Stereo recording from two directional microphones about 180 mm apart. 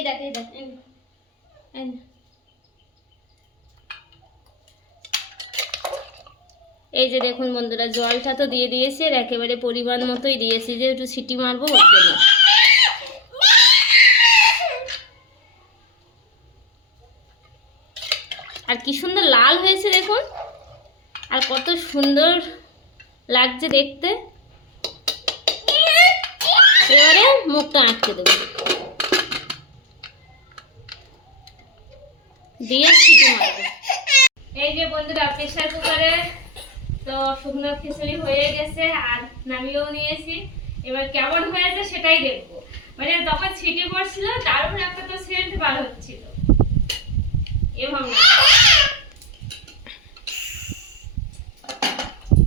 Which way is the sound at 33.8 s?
55° left (ahead or behind).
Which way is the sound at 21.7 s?
20° left (ahead or behind).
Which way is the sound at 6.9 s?
15° left (ahead or behind).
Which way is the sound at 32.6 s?
50° left (ahead or behind).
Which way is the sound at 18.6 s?
20° left (ahead or behind).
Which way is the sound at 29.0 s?
10° right (ahead or behind).